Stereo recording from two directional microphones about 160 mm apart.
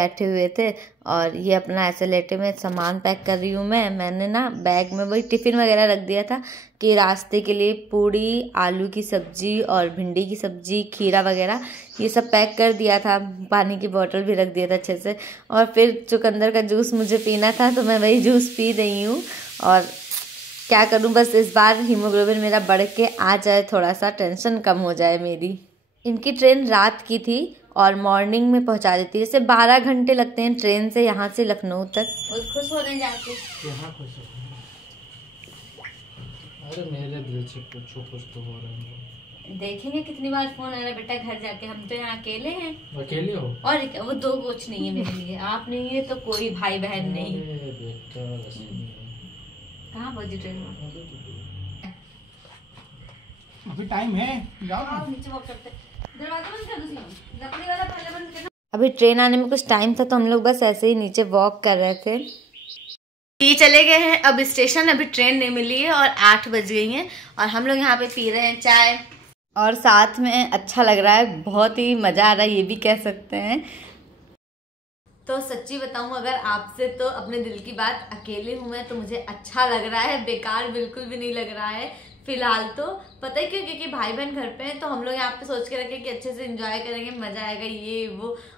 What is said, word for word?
बैठे हुए थे और ये अपना ऐसे लेटे में सामान पैक कर रही हूँ मैं। मैंने ना बैग में वही टिफ़िन वगैरह रख दिया था कि रास्ते के लिए पूड़ी, आलू की सब्ज़ी और भिंडी की सब्ज़ी, खीरा वगैरह ये सब पैक कर दिया था। पानी की बोतल भी रख दिया था अच्छे से। और फिर चुकंदर का जूस मुझे पीना था तो मैं वही जूस पी रही हूँ। और क्या करूँ, बस इस बार हीमोग्लोबिन मेरा बढ़ के आ जाए, थोड़ा सा टेंशन कम हो जाए मेरी। इनकी ट्रेन रात की थी और मॉर्निंग में पहुंचा देती है। जैसे बारह घंटे लगते हैं ट्रेन से यहाँ से लखनऊ तक। खुश होने जाते यहाँ खुश हो। अरे मेरे दिल से पूछो, खुश तो हो रहे हैं। देखेंगे कितनी बार फोन आ रहा है बेटा घर जाके। हम तो यहाँ अकेले हैं। अकेले हो? और वो दो कुछ नहीं है मेरे लिए। आप नहीं है तो कोई भाई बहन नहीं। कहाँ पहुँची ट्रेन? अभी टाइम है, जाओ नीचे वॉक करते। दरवाजा बंद कर दो, लकड़ी वाला पहले बंद करना। अभी ट्रेन आने में कुछ टाइम था तो हम लोग बस ऐसे ही नीचे वॉक कर रहे थे। ये चले गए हैं अब स्टेशन। अभी ट्रेन नहीं मिली है और आठ बज गई हैं और हम लोग यहाँ पे पी रहे हैं चाय और साथ में अच्छा लग रहा है, बहुत ही मज़ा आ रहा है ये भी कह सकते हैं। तो सच्ची बताऊं अगर आपसे तो अपने दिल की बात, अकेले हूँ मैं तो मुझे अच्छा लग रहा है, बेकार बिल्कुल भी नहीं लग रहा है फिलहाल। तो पता ही क्यों, क्योंकि भाई बहन घर पे हैं तो हम लोग यहाँ पे सोच के रखे कि अच्छे से एंजॉय करेंगे, मजा आएगा ये वो।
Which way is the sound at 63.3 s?
5° left (ahead or behind).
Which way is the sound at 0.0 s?
20° right (ahead or behind).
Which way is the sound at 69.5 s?
15° right (ahead or behind).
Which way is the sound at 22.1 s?
15° right (ahead or behind).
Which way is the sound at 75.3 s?
10° left (ahead or behind).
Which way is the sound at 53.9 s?
30° right (ahead or behind).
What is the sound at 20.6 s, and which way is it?
Speech, 15° right (ahead or behind).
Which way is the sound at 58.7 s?
15° right (ahead or behind).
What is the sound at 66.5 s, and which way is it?
A woman's voice, centre (ahead or behind).